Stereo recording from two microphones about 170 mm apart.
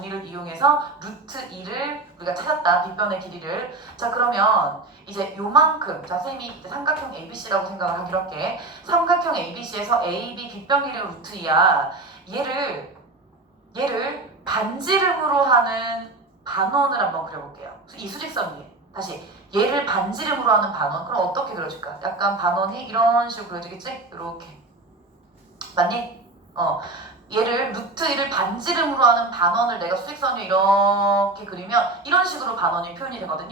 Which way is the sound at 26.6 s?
25° right (ahead or behind).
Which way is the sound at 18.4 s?
25° right (ahead or behind).